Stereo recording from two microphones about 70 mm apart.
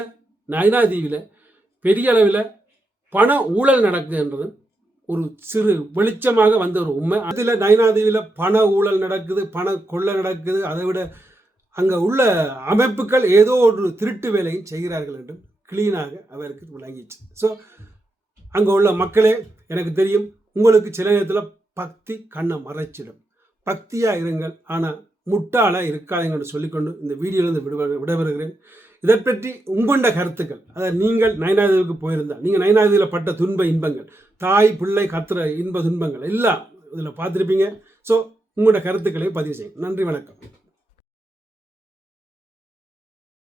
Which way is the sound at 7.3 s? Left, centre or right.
Right.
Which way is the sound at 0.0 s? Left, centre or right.
Right.